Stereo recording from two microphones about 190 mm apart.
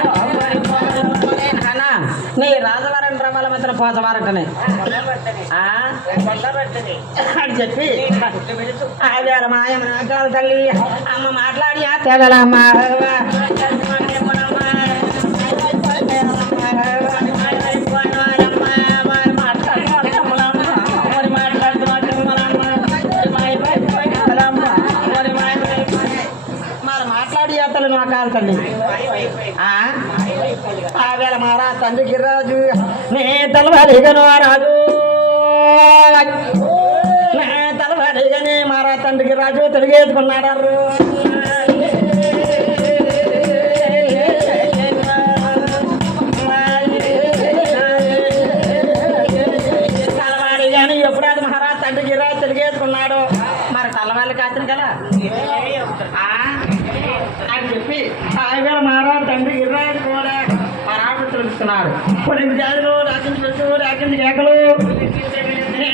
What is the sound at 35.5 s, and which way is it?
Wind instrument, 40° right (ahead or behind).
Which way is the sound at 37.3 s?
40° right (ahead or behind).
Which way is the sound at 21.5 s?
40° right (ahead or behind).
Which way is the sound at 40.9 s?
35° right (ahead or behind).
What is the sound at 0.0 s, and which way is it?
Music, 35° right (ahead or behind).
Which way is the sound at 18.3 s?
40° right (ahead or behind).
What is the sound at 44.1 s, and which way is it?
Music, 35° right (ahead or behind).